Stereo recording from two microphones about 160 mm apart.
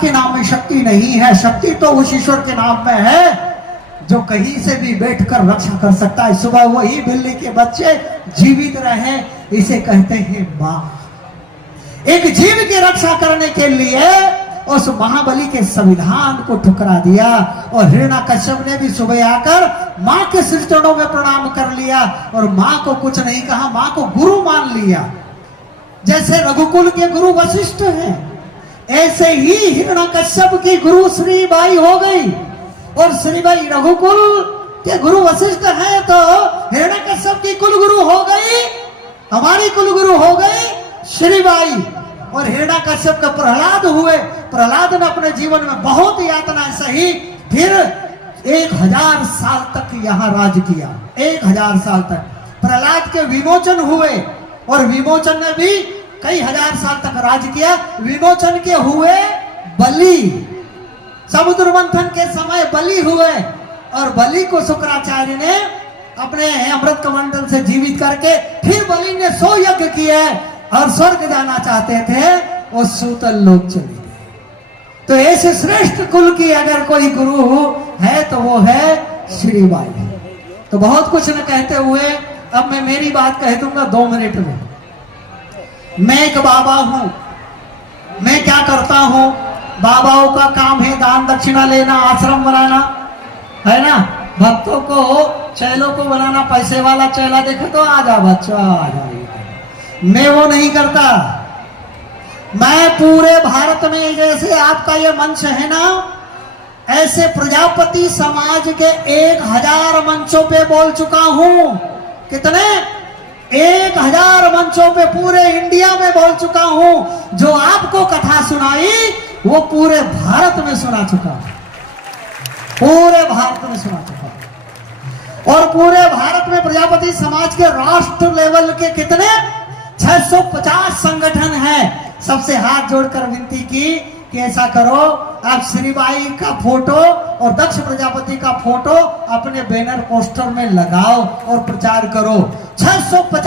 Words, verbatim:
के नाम में शक्ति नहीं है, शक्ति तो उस ईश्वर के नाम में है जो कहीं से भी बैठकर रक्षा कर सकता है। सुबह वही बिल्ली के बच्चे जीवित रहे, इसे कहते हैं मां। एक जीव की रक्षा करने के लिए उस महाबली के संविधान को ठुकरा दिया और हिरण्यकश्यप ने भी सुबह आकर मां के सिर चरणों में प्रणाम कर लिया और मां को कुछ नहीं कहा, मां को गुरु मान लिया। जैसे रघुकुल के गुरु वशिष्ठ हैं, ऐसे ही हिरण्यकश्यप की गुरु श्रीबाई हो गई और श्रीबाई रघुकुल के गुरु वशिष्ठ हैं तो हिरण्यकश्यप की कुल गुरु हो गई, हमारी कुल गुरु हो गई श्रीबाई। और हिरण्यकश्यप के प्रहलाद हुए, प्रहलाद ने अपने जीवन में बहुत यातनाएं सही, फिर एक हजार साल तक यहाँ राज किया। एक हजार साल तक प्रहलाद के विमोचन हुए और विमोचन ने भी कई हजार साल तक राज किया। विमोचन के हुए बलि, समुद्र मंथन के समय बलि हुए और बलि को शुक्राचार्य ने अपने अमृत कमंडल से जीवित करके फिर बलि ने सौ यज्ञ किए और स्वर्ग जाना चाहते थे, वो सूतल लोग चले गए। तो ऐसे श्रेष्ठ कुल की अगर कोई गुरु है तो वो है श्रीबाई। तो बहुत कुछ न कहते हुए अब मैं मेरी बात कह दूंगा दो मिनट में। मैं एक बाबा हूं, मैं क्या करता हूं? बाबाओं का काम है दान दक्षिणा लेना, आश्रम बनाना, है ना, भक्तों को चेलों को बनाना। पैसे वाला चेला देखे तो आ जा बच्चा आ जा, मैं वो नहीं करता। मैं पूरे भारत में जैसे आपका ये मंच है ना, ऐसे प्रजापति समाज के एक हजार मंचों पे बोल चुका हूं। कितने? एक हजार मंचों पे पूरे इंडिया में बोल चुका हूं। जो आपको कथा सुनाई वो पूरे भारत में सुना चुका, पूरे भारत में सुना चुका। और पूरे भारत में प्रजापति समाज के राष्ट्र लेवल के कितने छह सौ पचास संगठन हैं। सबसे हाथ जोड़कर विनती की कि ऐसा करो, आप श्रीबाई का फोटो और दक्ष प्रजापति का फोटो अपने बैनर पोस्टर में लगाओ और प्रचार करो। छह सौ पचास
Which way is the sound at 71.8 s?
30° right (ahead or behind).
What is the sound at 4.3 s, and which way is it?
A woman's voice, 30° right (ahead or behind).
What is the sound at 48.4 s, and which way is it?
Speech, 30° right (ahead or behind).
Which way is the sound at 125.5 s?
25° right (ahead or behind).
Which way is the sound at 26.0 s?
30° right (ahead or behind).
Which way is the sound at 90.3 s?
25° right (ahead or behind).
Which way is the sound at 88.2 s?
25° right (ahead or behind).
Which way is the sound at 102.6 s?
25° right (ahead or behind).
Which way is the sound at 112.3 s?
25° right (ahead or behind).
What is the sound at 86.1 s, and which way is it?
A man's voice, 25° right (ahead or behind).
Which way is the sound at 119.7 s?
25° right (ahead or behind).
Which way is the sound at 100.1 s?
25° right (ahead or behind).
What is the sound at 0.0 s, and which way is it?
A woman's voice, 30° right (ahead or behind).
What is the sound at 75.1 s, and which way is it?
A man's voice, 25° right (ahead or behind).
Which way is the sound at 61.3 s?
30° right (ahead or behind).